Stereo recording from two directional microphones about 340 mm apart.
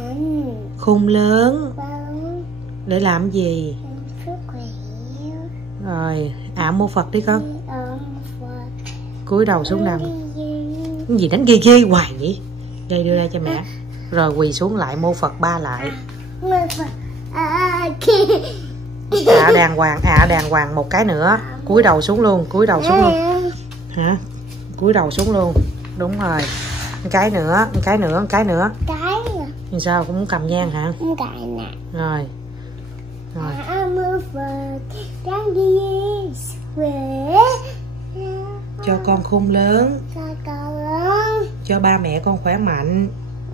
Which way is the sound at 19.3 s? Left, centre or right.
Centre.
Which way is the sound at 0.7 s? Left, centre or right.
Centre.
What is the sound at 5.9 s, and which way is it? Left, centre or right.
Speech, centre.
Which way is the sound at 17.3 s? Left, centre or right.
Centre.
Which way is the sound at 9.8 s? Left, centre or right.
Centre.